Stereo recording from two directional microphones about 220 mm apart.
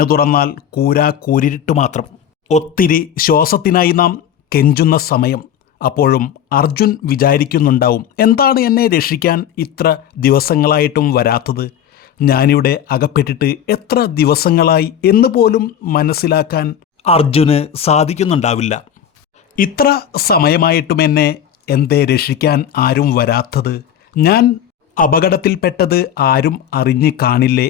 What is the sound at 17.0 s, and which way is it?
Speech, 25° left (ahead or behind).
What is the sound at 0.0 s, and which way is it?
Speech, 45° left (ahead or behind).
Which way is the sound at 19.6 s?
45° left (ahead or behind).